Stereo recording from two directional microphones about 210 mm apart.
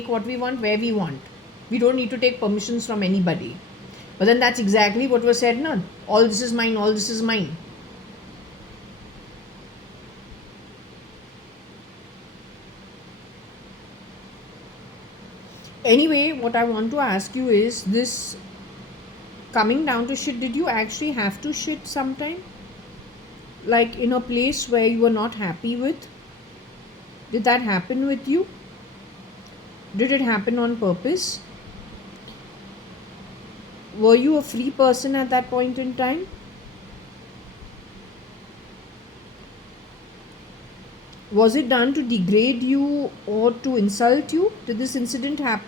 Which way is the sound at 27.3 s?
15° left (ahead or behind).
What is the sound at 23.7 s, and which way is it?
A woman's voice, 20° left (ahead or behind).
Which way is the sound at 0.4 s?
15° left (ahead or behind).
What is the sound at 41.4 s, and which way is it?
A woman's voice, 15° left (ahead or behind).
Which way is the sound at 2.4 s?
15° left (ahead or behind).